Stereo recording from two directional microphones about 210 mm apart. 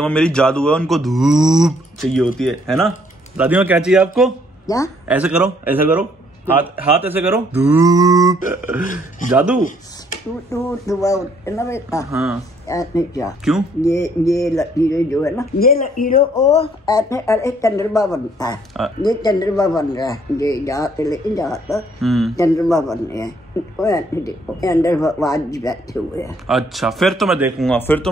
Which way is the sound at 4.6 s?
15° left (ahead or behind).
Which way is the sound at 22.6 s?
Centre (ahead or behind).